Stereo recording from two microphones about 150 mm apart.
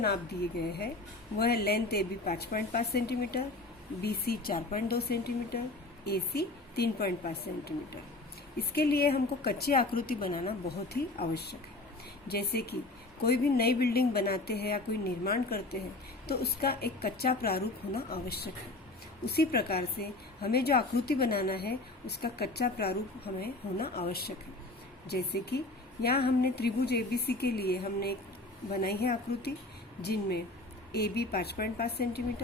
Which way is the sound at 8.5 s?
90° left.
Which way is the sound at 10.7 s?
90° left.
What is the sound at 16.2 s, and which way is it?
A woman's voice, 90° left.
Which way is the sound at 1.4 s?
90° left.